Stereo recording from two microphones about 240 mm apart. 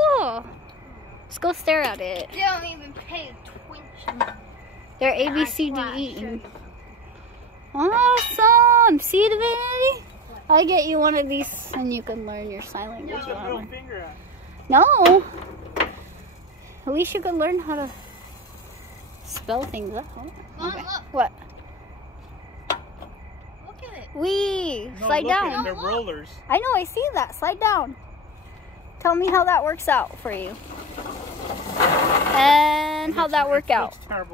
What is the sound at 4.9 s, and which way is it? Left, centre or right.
Speech, centre.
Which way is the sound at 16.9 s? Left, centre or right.
Right.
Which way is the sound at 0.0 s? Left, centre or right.
Centre.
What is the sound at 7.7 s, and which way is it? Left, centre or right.
Speech, right.